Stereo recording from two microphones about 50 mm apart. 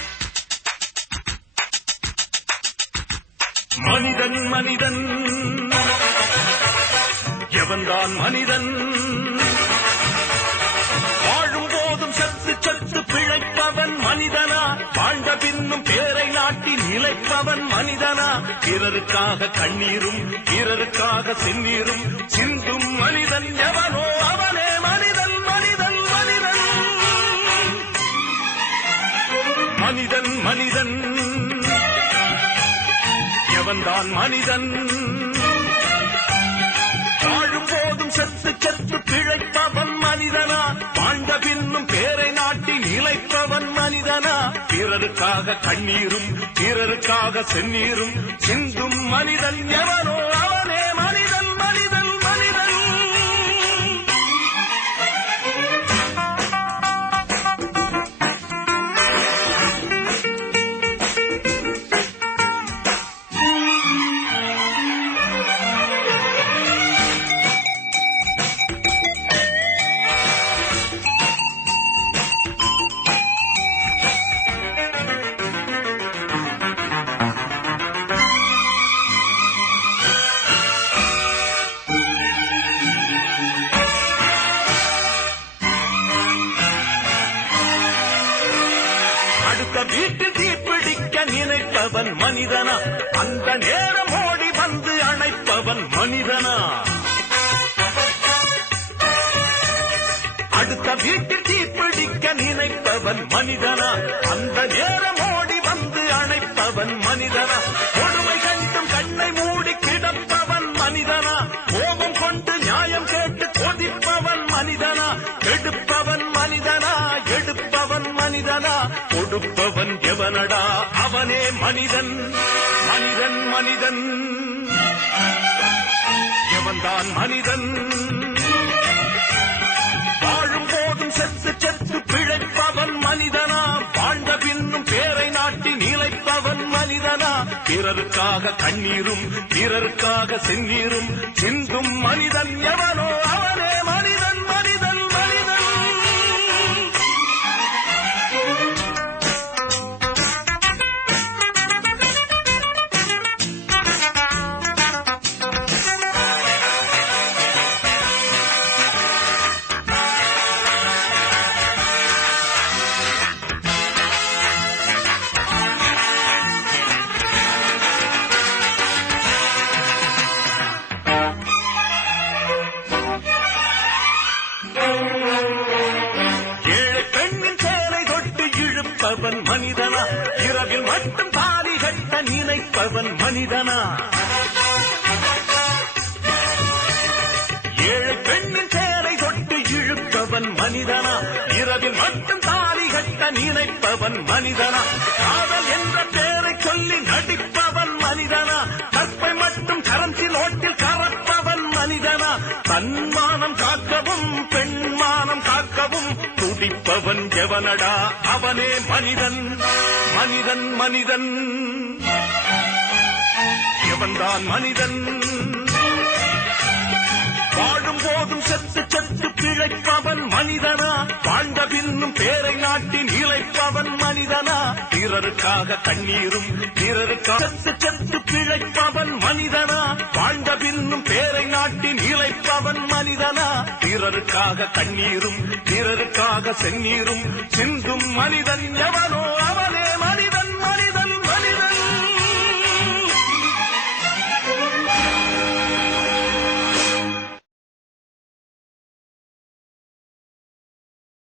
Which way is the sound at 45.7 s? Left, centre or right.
Left.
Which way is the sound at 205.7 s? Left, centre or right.
Left.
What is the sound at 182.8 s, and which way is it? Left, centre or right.
Music, left.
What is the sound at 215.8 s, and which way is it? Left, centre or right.
Music, left.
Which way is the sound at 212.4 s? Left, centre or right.
Left.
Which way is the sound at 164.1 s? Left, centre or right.
Left.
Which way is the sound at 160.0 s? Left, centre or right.
Left.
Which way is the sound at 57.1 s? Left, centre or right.
Left.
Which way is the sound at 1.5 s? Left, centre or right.
Left.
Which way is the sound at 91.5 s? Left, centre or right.
Left.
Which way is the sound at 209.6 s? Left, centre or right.
Left.